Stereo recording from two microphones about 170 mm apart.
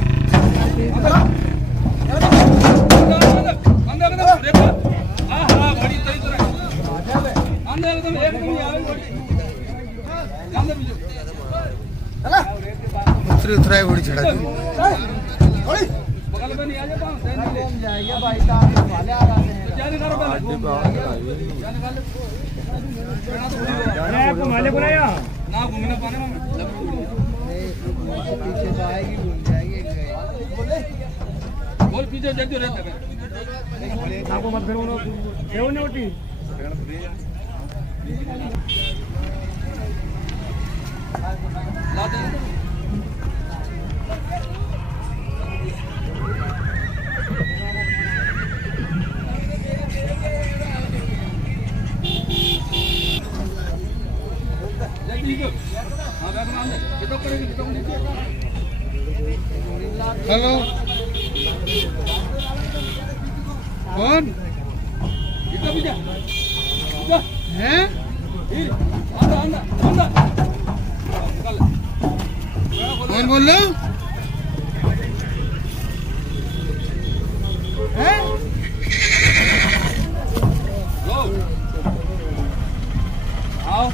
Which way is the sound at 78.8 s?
70° left (ahead or behind).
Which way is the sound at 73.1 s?
70° left (ahead or behind).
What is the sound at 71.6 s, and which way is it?
Music, centre (ahead or behind).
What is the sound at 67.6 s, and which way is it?
Speech, 75° left (ahead or behind).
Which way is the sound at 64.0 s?
75° left (ahead or behind).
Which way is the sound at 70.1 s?
5° left (ahead or behind).